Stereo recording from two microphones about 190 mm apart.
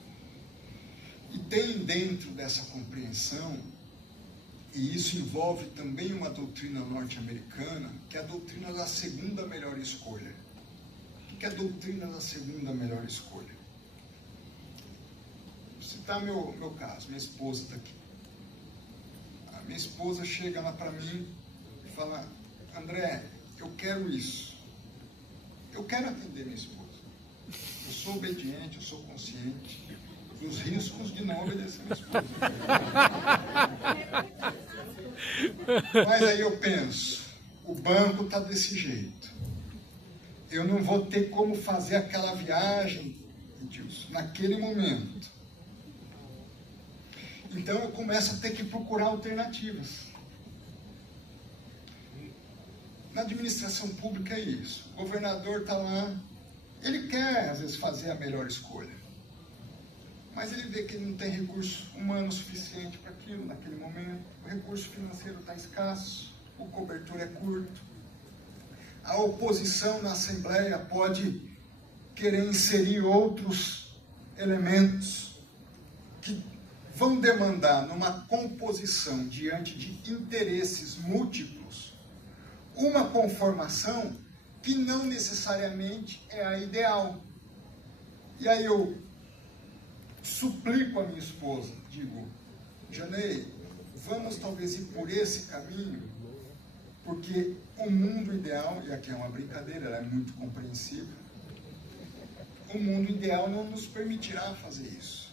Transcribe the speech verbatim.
E tem dentro dessa compreensão, e isso envolve também uma doutrina norte-americana, que é a doutrina da segunda melhor escolha. O que é a doutrina da segunda melhor escolha? Vou citar meu, meu caso, minha esposa está aqui. A minha esposa chega lá para mim e fala: André, eu quero isso. Eu quero atender minha esposa. Eu sou obediente, eu sou consciente dos riscos de não obedecer minha esposa. Mas aí eu penso, o banco está desse jeito. Eu não vou ter como fazer aquela viagem, Edilson, naquele momento. Então eu começo a ter que procurar alternativas. Na administração pública é isso. O governador está lá, ele quer às vezes fazer a melhor escolha, mas ele vê que ele não tem recurso humano suficiente para aquilo naquele momento, o recurso financeiro está escasso, o cobertor é curto, a oposição na Assembleia pode querer inserir outros elementos que vão demandar, numa composição diante de interesses múltiplos, uma conformação que não necessariamente é a ideal. E aí eu suplico a minha esposa, digo: Janei, vamos talvez ir por esse caminho, porque o mundo ideal, e aqui é uma brincadeira, ela é muito compreensível, o mundo ideal não nos permitirá fazer isso.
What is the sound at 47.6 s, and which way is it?
A man's voice, 65° right (ahead or behind).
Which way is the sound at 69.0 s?
60° right (ahead or behind).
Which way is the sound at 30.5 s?
70° right (ahead or behind).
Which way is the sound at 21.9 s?
65° right (ahead or behind).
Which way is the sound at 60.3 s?
65° right (ahead or behind).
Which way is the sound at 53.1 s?
65° right (ahead or behind).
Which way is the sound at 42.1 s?
65° right (ahead or behind).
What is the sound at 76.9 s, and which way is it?
A man's voice, 60° right (ahead or behind).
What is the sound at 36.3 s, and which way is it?
A man's voice, 65° right (ahead or behind).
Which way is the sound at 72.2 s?
60° right (ahead or behind).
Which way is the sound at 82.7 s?
60° right (ahead or behind).